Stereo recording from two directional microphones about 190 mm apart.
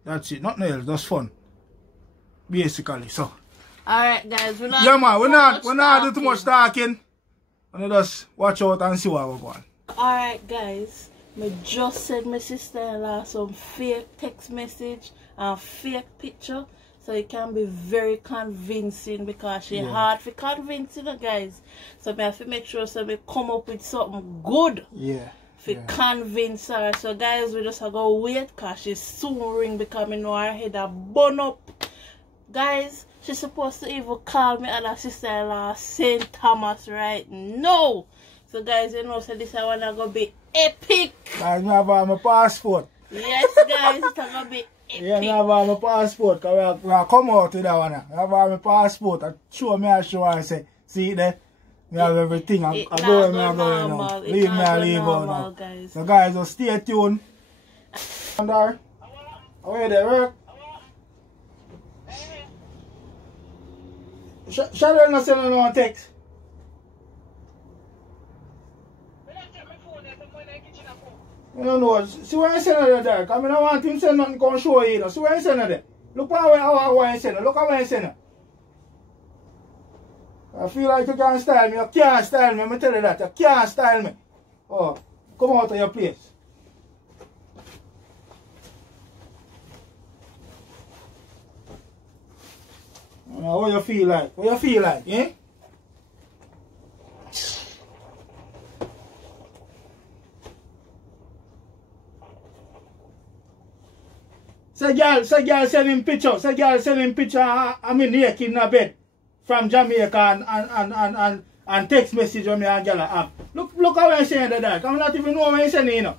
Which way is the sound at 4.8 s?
5° left (ahead or behind).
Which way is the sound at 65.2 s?
15° right (ahead or behind).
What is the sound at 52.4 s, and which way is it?
Speech, 15° right (ahead or behind).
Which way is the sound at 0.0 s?
Centre (ahead or behind).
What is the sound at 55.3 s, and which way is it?
Speech, 5° left (ahead or behind).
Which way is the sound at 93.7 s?
10° right (ahead or behind).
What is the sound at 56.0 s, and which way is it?
Speech, 15° right (ahead or behind).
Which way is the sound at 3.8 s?
20° left (ahead or behind).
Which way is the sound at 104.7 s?
5° right (ahead or behind).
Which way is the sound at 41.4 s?
15° right (ahead or behind).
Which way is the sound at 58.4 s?
10° right (ahead or behind).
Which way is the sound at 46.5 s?
10° right (ahead or behind).